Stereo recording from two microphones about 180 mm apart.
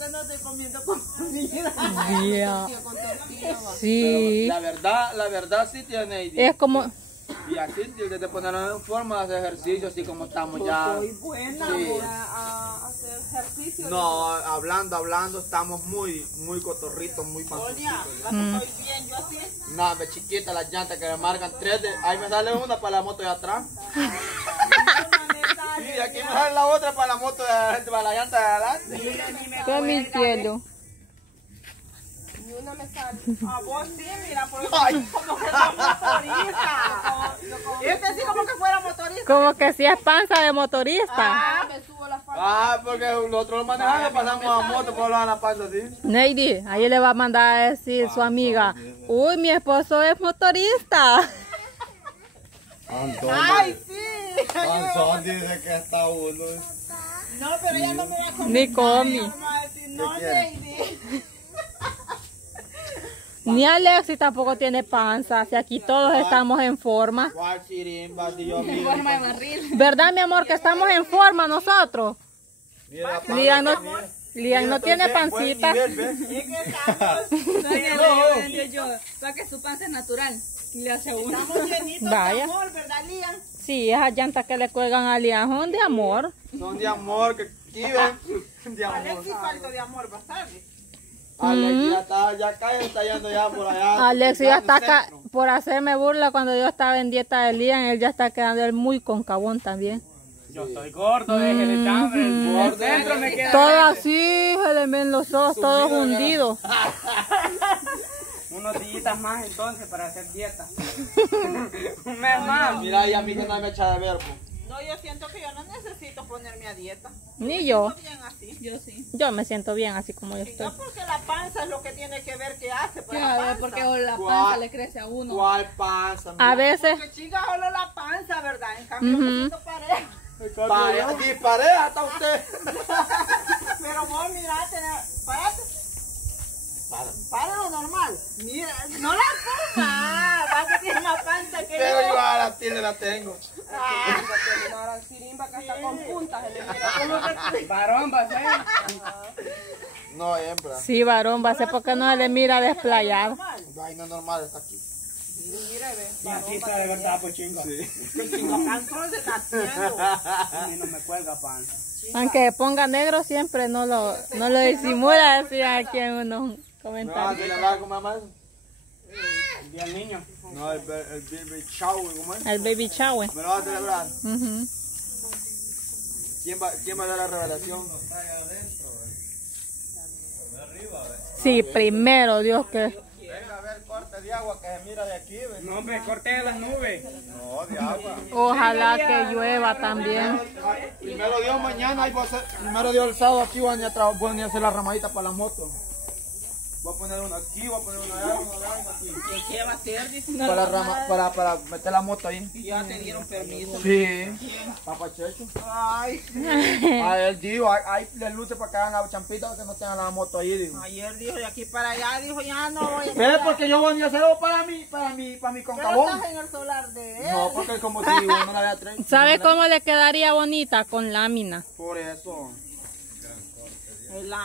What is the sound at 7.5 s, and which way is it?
Speech, centre (ahead or behind).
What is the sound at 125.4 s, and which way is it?
Speech, 20° right (ahead or behind).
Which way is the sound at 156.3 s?
40° left (ahead or behind).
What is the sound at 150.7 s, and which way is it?
Speech, 15° right (ahead or behind).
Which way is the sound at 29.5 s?
15° left (ahead or behind).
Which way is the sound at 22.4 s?
5° right (ahead or behind).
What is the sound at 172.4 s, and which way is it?
Speech, 25° right (ahead or behind).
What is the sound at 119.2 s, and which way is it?
Speech, 20° right (ahead or behind).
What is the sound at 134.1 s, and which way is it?
A woman's voice, 10° left (ahead or behind).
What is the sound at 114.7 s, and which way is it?
Speech, centre (ahead or behind).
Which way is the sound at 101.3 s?
15° right (ahead or behind).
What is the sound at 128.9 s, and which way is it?
Speech, 20° right (ahead or behind).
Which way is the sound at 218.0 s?
10° right (ahead or behind).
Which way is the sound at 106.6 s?
25° right (ahead or behind).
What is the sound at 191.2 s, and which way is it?
Speech, 40° right (ahead or behind).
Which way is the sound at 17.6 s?
25° left (ahead or behind).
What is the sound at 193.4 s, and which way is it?
Speech, 20° right (ahead or behind).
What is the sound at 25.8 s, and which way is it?
Speech, 10° right (ahead or behind).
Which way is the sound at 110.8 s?
20° right (ahead or behind).